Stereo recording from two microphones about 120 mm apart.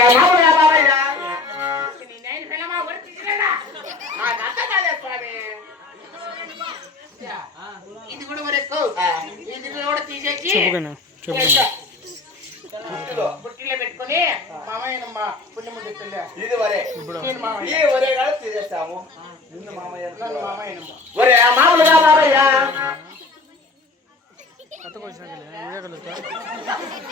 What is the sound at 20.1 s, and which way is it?
A man's voice, 25° right (ahead or behind).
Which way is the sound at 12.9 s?
15° right (ahead or behind).